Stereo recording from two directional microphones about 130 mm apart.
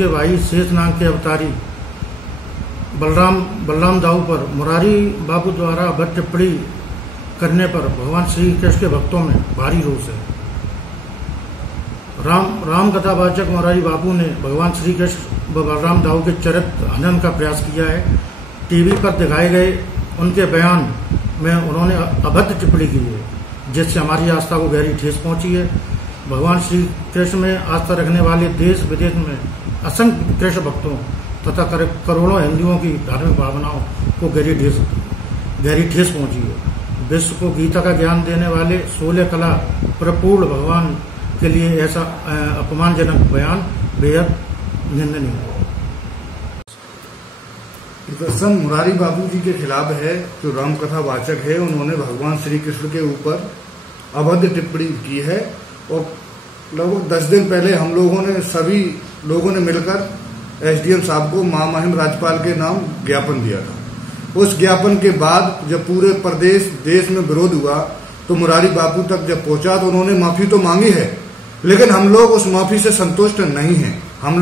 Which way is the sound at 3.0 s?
10° left (ahead or behind).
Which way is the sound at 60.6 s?
10° left (ahead or behind).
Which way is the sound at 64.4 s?
15° left (ahead or behind).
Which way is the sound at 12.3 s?
10° left (ahead or behind).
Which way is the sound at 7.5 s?
15° left (ahead or behind).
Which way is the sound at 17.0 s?
10° left (ahead or behind).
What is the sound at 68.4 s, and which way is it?
A man's voice, 10° left (ahead or behind).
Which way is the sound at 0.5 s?
15° left (ahead or behind).